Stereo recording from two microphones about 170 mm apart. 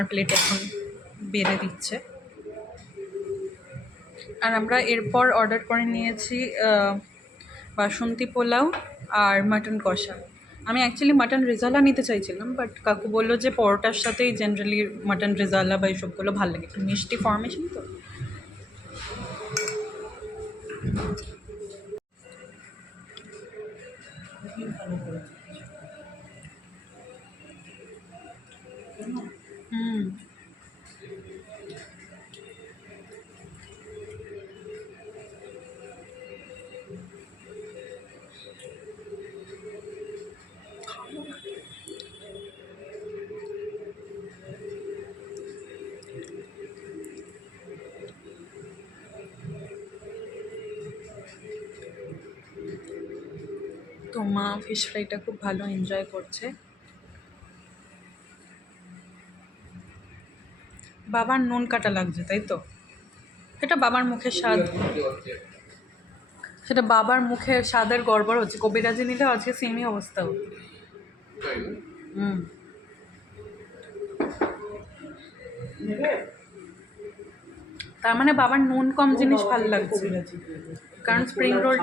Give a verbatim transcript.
প্লেটে এখন বেড়ে দিচ্ছে। আর আমরা এরপর অর্ডার করে নিয়েছি বাসন্তী পোলাও আর মাটন কষা। আমি অ্যাকচুয়ালি মাটন রেজালা নিতে চাইছিলাম, বাট কাকু বললো যে পরোটার সাথেই জেনারেলি মাটন রেজালা বা এইসবগুলো ভালো লাগে, একটু মিষ্টি ফর্মেশন তো। হুম তো মা ফিশ ফ্রাইটা খুব ভালো এনজয় করছে। বাবার নুন কাটা লাগছে, তাই তো? এটা বাবার মুখের স্বাদ, সেটা বাবার মুখের স্বাদের গড়বড় হচ্ছে। কবিরাজি নিলে আজকে সেমই অবস্থা হতো। হুম তার মানে বাবার নুন কম জিনিস ভালো লাগছে, কারণ স্প্রিং রোল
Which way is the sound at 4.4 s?
Centre (ahead or behind).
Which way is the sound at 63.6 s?
Centre (ahead or behind).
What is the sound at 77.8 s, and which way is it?
A woman's voice, 5° left (ahead or behind).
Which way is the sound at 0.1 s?
Centre (ahead or behind).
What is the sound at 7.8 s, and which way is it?
A woman's voice, 5° right (ahead or behind).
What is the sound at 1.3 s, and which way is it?
A woman's voice, centre (ahead or behind).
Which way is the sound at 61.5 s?
Centre (ahead or behind).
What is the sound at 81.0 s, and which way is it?
A woman's voice, 10° left (ahead or behind).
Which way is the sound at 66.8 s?
20° left (ahead or behind).